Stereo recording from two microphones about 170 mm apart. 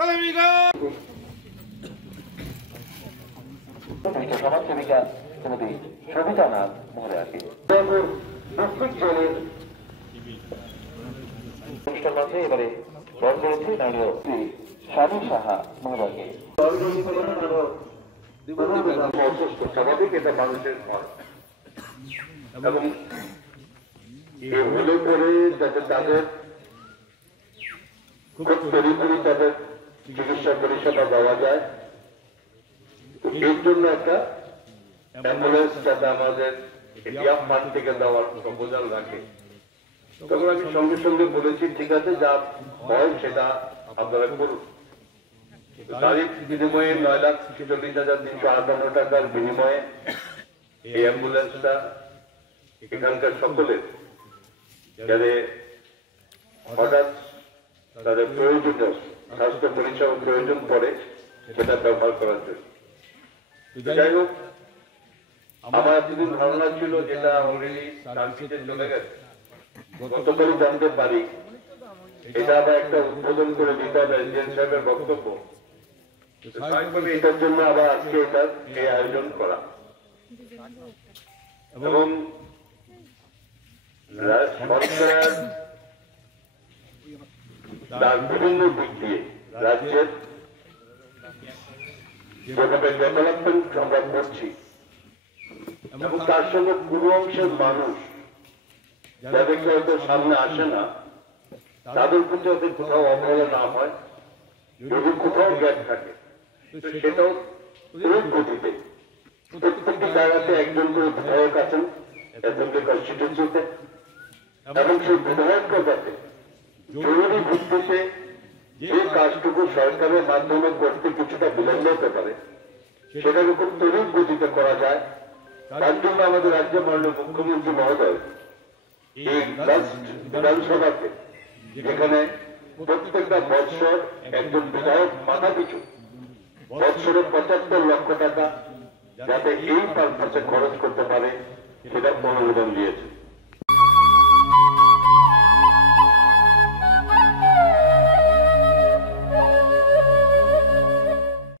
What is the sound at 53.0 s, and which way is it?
A man's voice, 75° right (ahead or behind).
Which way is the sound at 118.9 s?
85° right.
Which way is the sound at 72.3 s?
65° right (ahead or behind).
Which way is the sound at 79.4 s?
85° right.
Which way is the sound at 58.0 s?
70° right (ahead or behind).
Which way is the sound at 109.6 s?
80° right.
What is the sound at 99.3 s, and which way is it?
A man's voice, 75° right (ahead or behind).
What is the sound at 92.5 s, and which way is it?
A man's voice, 70° right (ahead or behind).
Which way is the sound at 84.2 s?
70° right (ahead or behind).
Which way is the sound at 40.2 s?
70° right (ahead or behind).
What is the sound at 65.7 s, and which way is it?
A man's voice, 75° right (ahead or behind).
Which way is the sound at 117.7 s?
90° right.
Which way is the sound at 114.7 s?
70° right (ahead or behind).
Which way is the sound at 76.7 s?
80° right.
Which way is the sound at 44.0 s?
70° right (ahead or behind).